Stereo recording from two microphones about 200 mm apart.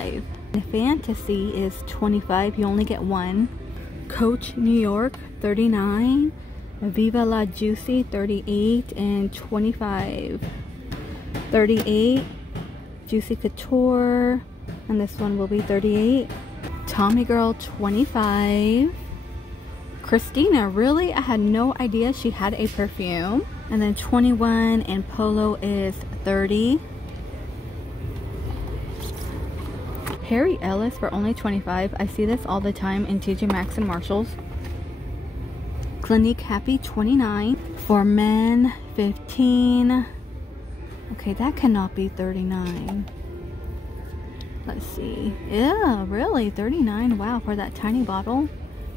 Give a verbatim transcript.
The Fantasy is twenty-five. You only get one. Coach New York, thirty-nine. Viva La Juicy, thirty-eight and twenty-five. thirty-eight. Juicy Couture, and this one will be thirty-eight. Tommy Girl, twenty-five. Christina, really? I had no idea she had a perfume. And then twenty-one, and Polo is thirty. Harry Ellis for only twenty-five. I see this all the time in T J Maxx and Marshalls. Clinique Happy, twenty-nine. For men, fifteen. Okay, that cannot be thirty-nine. Let's see. Yeah, really, thirty-nine. Wow, for that tiny bottle.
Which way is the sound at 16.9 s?
15° left (ahead or behind).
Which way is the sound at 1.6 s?
10° left (ahead or behind).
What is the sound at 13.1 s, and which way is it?
Speech, 10° left (ahead or behind).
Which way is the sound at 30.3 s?
Centre (ahead or behind).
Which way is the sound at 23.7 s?
10° left (ahead or behind).